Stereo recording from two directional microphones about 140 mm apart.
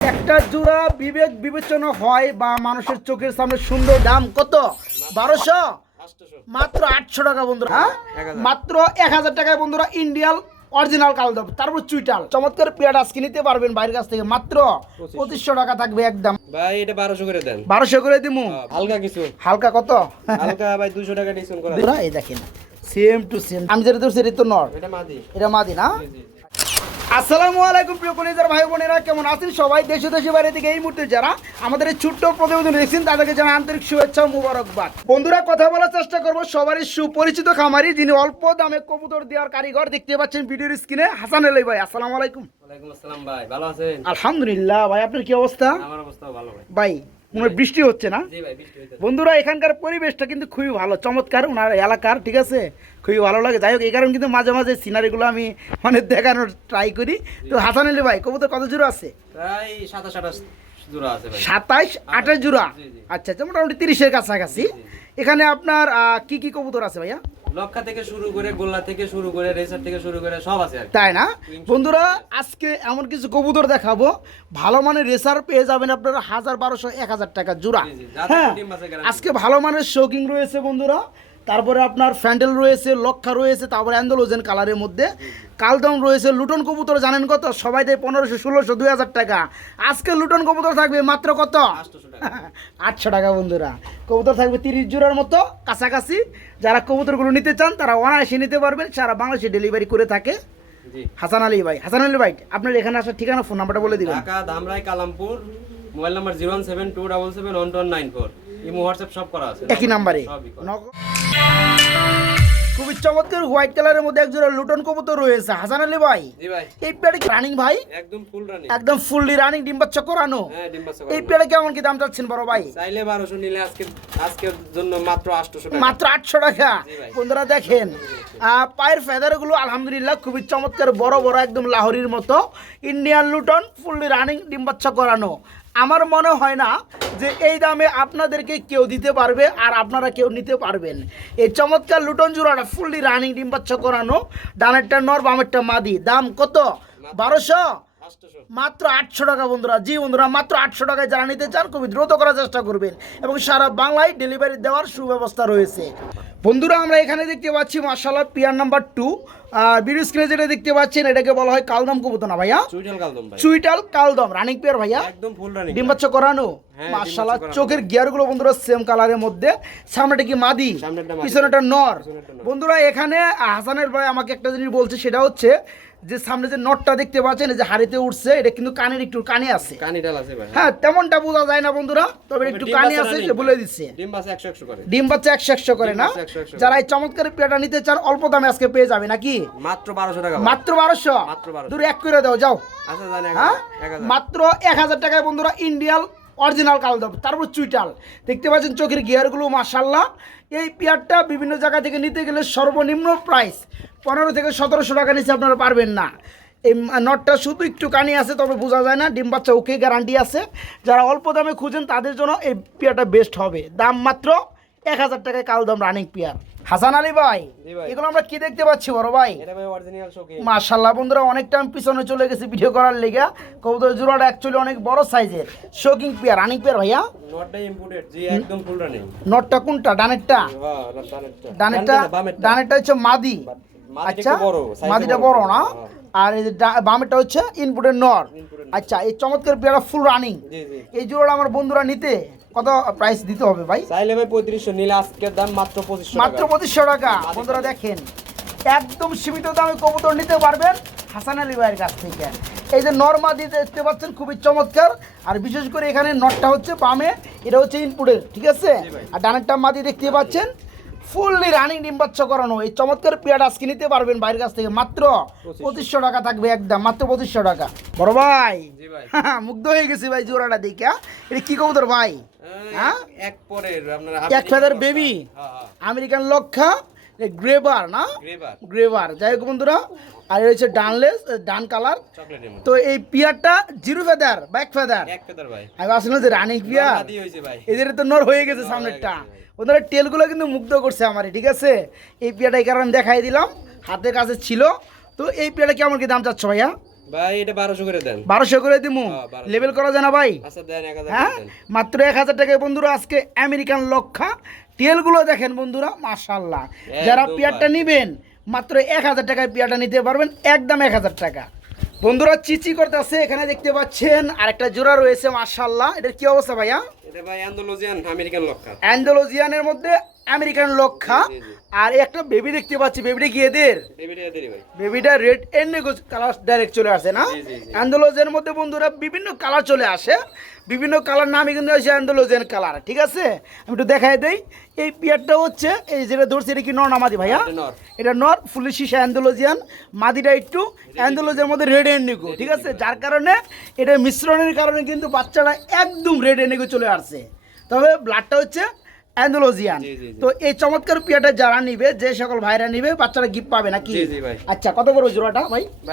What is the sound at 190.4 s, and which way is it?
Speech, 10° left (ahead or behind).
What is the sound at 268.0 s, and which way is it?
Speech, 15° right (ahead or behind).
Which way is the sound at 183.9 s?
45° right (ahead or behind).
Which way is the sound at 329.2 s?
10° right (ahead or behind).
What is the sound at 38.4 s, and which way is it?
Speech, 80° right.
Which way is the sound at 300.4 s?
75° right (ahead or behind).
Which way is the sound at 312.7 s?
15° left (ahead or behind).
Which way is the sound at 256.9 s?
15° right (ahead or behind).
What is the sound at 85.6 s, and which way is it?
Speech, 25° right (ahead or behind).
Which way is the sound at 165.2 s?
35° right (ahead or behind).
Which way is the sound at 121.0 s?
15° right (ahead or behind).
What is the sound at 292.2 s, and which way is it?
Speech, 5° right (ahead or behind).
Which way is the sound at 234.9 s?
10° left (ahead or behind).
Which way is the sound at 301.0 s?
10° right (ahead or behind).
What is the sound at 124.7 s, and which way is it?
A man's voice, 80° right.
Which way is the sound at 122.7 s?
80° right.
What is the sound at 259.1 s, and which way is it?
Speech, centre (ahead or behind).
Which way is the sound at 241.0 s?
10° left (ahead or behind).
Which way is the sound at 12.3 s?
10° left (ahead or behind).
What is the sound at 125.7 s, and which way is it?
A man's voice, 15° right (ahead or behind).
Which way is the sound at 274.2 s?
35° right (ahead or behind).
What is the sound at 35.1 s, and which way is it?
Speech, 15° left (ahead or behind).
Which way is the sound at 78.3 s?
50° right (ahead or behind).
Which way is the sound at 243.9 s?
50° right (ahead or behind).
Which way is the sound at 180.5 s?
5° right (ahead or behind).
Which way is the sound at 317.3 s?
80° right.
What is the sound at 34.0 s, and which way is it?
Speech, centre (ahead or behind).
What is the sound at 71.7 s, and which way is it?
Speech, 45° right (ahead or behind).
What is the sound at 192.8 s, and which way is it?
A child's voice, 25° right (ahead or behind).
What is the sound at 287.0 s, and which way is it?
A man's voice, 65° right (ahead or behind).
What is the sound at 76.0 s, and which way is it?
Speech, 30° right (ahead or behind).